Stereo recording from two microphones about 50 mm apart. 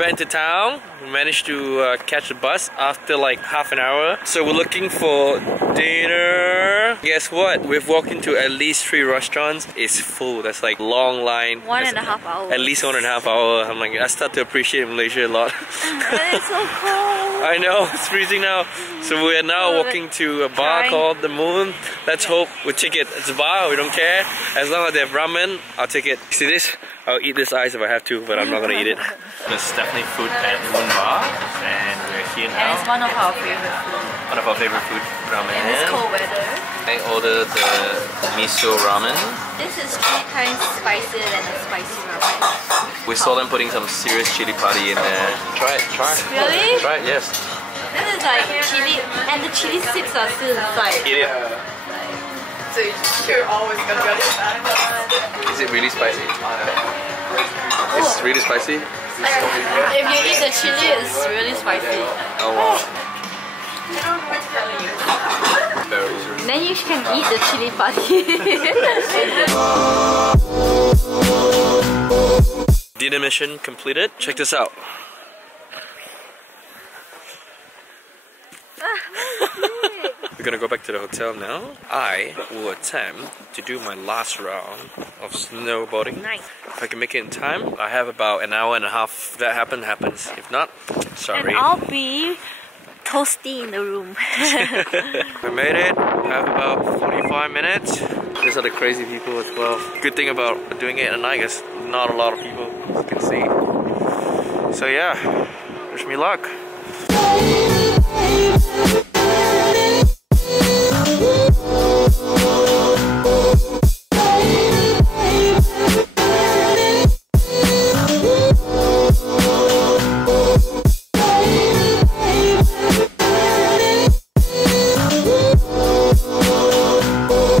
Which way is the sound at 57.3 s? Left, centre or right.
Left.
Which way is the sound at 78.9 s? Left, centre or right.
Right.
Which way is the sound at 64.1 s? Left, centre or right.
Centre.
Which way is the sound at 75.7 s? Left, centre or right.
Right.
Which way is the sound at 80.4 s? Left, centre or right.
Centre.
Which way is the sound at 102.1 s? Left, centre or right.
Right.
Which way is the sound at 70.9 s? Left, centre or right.
Centre.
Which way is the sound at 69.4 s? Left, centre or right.
Centre.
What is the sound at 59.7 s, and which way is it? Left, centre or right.
Speech, centre.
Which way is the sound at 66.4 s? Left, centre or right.
Left.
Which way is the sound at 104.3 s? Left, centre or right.
Centre.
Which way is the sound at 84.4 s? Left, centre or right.
Centre.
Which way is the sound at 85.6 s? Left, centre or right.
Centre.